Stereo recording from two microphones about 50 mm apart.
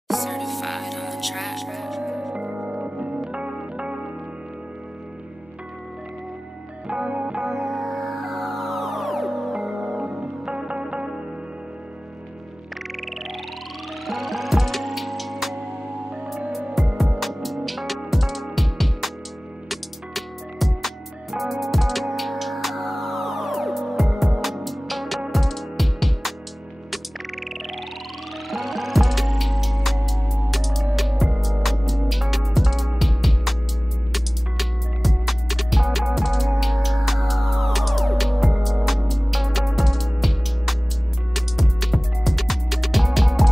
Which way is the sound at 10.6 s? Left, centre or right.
Centre.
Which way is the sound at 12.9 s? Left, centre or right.
Centre.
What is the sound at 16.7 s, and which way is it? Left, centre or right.
Music, centre.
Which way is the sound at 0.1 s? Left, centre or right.
Centre.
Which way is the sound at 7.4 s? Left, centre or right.
Centre.